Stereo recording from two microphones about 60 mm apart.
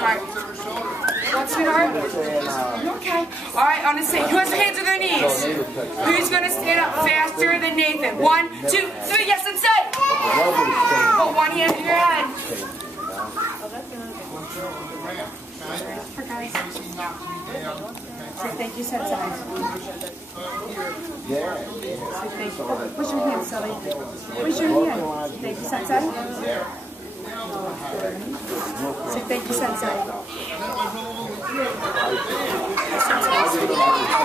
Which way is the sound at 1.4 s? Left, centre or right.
Centre.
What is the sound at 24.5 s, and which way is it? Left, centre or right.
A woman's voice, centre.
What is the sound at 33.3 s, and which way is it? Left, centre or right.
Speech, centre.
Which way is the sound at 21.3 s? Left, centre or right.
Centre.